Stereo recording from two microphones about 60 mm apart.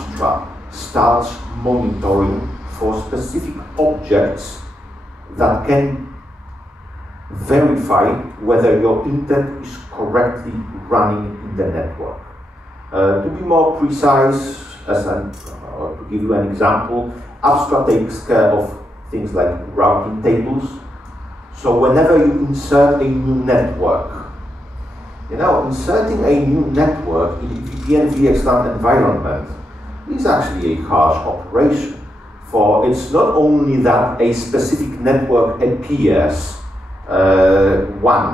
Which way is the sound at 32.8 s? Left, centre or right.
Centre.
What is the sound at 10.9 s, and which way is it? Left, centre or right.
Speech, right.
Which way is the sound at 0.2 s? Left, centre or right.
Right.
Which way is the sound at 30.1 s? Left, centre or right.
Centre.